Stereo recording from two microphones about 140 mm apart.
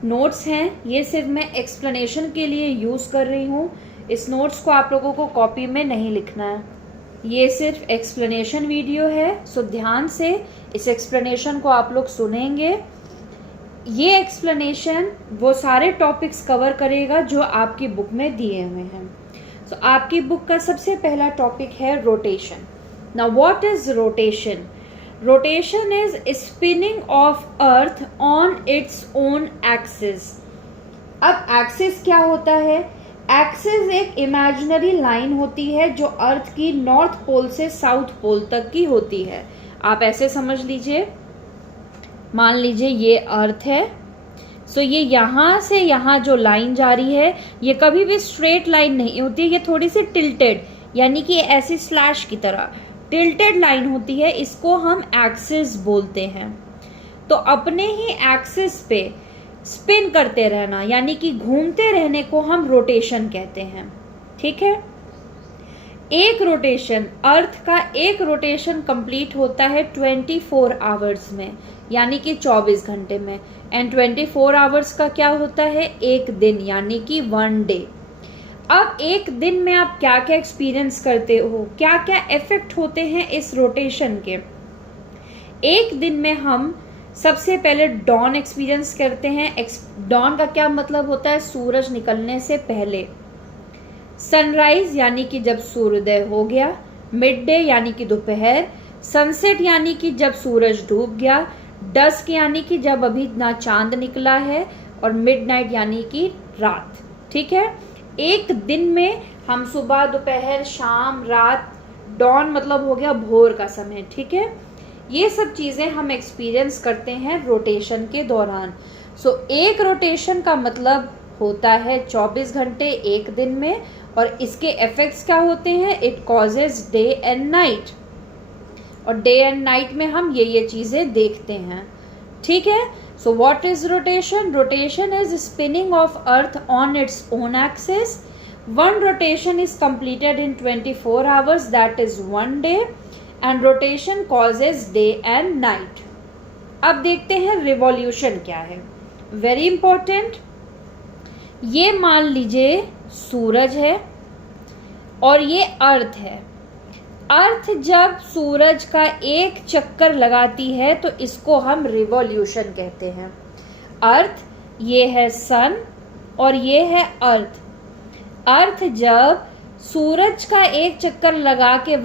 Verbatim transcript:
Notes हैं ये सिर्फ मैं एक्सप्लेनेशन के लिए यूज़ कर रही हूँ। इस नोट्स को आप लोगों को कॉपी में नहीं लिखना है, ये सिर्फ एक्सप्लेनेशन वीडियो है। सो ध्यान से इस एक्सप्लेनेशन को आप लोग सुनेंगे। ये एक्सप्लेनेशन वो सारे टॉपिक्स कवर करेगा जो आपकी बुक में दिए हुए हैं। सो so, आपकी बुक का सबसे पहला टॉपिक है rotation. Now what is rotation? Rotation is spinning of earth on its own axis. अब एक्सिस क्या होता है? एक्सिस एक इमेजिनरी लाइन होती है जो अर्थ की नॉर्थ पोल से साउथ पोल तक की होती है। आप ऐसे समझ लीजिए, मान लीजिए ये अर्थ है। सो so, ये यहाँ से यहाँ जो लाइन जा रही है ये कभी भी स्ट्रेट लाइन नहीं होती है, ये थोड़ी सी टिल्टेड, यानी कि ऐसी स्लैश की तरह टिल्टेड लाइन होती है। इसको हम एक्सिस बोलते हैं। तो अपने ही एक्सिस पे स्पिन करते रहना, यानी कि घूमते रहने को हम रोटेशन कहते हैं। ठीक है, एक रोटेशन, अर्थ का एक रोटेशन कंप्लीट होता है चौबीस आवर्स में, यानी कि चौबीस घंटे में। एंड चौबीस आवर्स का क्या होता है? एक दिन, यानी कि वन डे। अब एक दिन में आप क्या क्या एक्सपीरियंस करते हो, क्या क्या इफेक्ट होते हैं इस रोटेशन के? एक दिन में हम सबसे पहले डॉन एक्सपीरियंस करते हैं। डॉन का क्या मतलब होता है? सूरज निकलने से पहले। सनराइज यानी कि जब सूर्योदय हो गया। मिड डे यानी कि दोपहर। सनसेट यानी कि जब सूरज डूब गया। डस्क यानी कि जब अभी ना चांद निकला है। और मिडनाइट यानी कि रात। ठीक है, एक दिन में हम सुबह, दोपहर, शाम, रात, डॉन मतलब हो गया भोर का समय। ठीक है, ये सब चीजें हम एक्सपीरियंस करते हैं रोटेशन के दौरान। सो so, एक रोटेशन का मतलब होता है चौबीस घंटे एक दिन में, और इसके इफेक्ट्स क्या होते हैं? It causes day and night, और डे एंड नाइट में हम ये ये चीजें देखते हैं। ठीक है, so what is rotation? Rotation is spinning of earth on its own axis. One rotation is completed in twenty four hours, that is one day, and rotation causes day and night. अब देखते हैं revolution क्या है। Very important, ये मान लीजिए सूरज है और ये अर्थ है। अर्थ जब सूरज का एक चक्कर लगाती है तो इसको हम रिवॉल्यूशन कहते हैं। अर्थ, ये है सन और ये है अर्थ। अर्थ जब सूरज का एक चक्कर लगा के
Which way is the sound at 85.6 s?
45° left (ahead or behind).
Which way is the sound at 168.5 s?
45° left (ahead or behind).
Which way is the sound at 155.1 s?
40° left (ahead or behind).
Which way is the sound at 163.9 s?
35° left (ahead or behind).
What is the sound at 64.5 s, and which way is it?
Speech, 50° left (ahead or behind).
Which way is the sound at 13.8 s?
35° left (ahead or behind).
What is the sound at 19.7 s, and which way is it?
A woman's voice, 45° left (ahead or behind).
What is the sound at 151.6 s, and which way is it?
A woman's voice, 40° left (ahead or behind).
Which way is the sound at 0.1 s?
50° left (ahead or behind).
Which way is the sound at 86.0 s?
50° left (ahead or behind).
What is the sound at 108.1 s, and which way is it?
A woman's voice, 45° left (ahead or behind).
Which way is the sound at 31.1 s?
55° left (ahead or behind).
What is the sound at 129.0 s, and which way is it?
A woman's voice, 35° left (ahead or behind).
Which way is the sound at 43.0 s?
40° left (ahead or behind).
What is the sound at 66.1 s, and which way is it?
A woman's voice, 50° left (ahead or behind).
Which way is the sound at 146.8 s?
35° left (ahead or behind).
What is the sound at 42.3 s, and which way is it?
A woman's voice, 40° left (ahead or behind).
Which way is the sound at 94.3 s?
45° left (ahead or behind).